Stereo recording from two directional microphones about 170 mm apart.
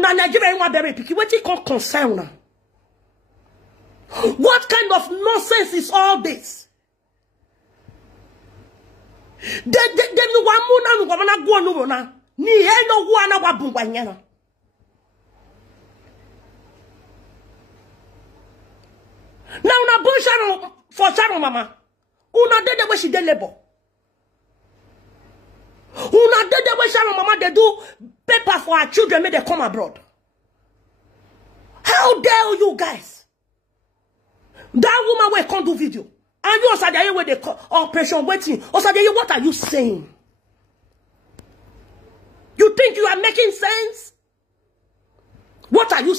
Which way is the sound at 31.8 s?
15° right (ahead or behind).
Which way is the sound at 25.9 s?
20° right (ahead or behind).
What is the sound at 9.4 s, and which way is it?
A woman's voice, 20° right (ahead or behind).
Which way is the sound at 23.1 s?
15° right (ahead or behind).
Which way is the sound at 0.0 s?
20° right (ahead or behind).